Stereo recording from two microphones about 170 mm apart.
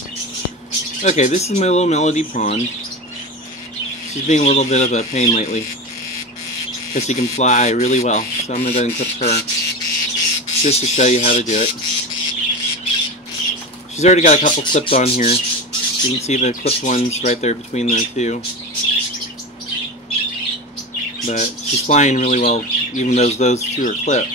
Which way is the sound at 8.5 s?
60° left (ahead or behind).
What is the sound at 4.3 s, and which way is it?
Speech, 40° left (ahead or behind).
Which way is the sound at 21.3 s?
45° left (ahead or behind).